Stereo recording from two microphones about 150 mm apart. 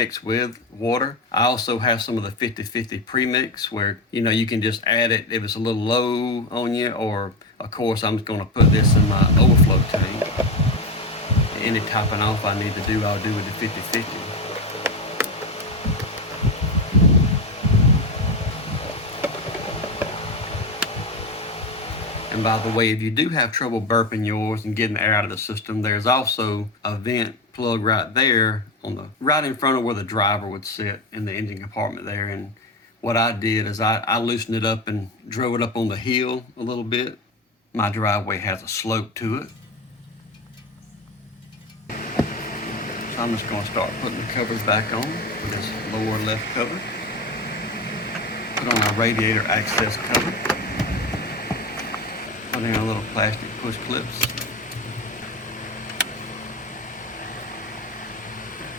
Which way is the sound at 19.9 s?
40° left (ahead or behind).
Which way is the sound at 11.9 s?
35° left (ahead or behind).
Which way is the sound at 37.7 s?
15° left (ahead or behind).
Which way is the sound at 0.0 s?
25° left (ahead or behind).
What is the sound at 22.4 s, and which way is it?
Speech, 30° left (ahead or behind).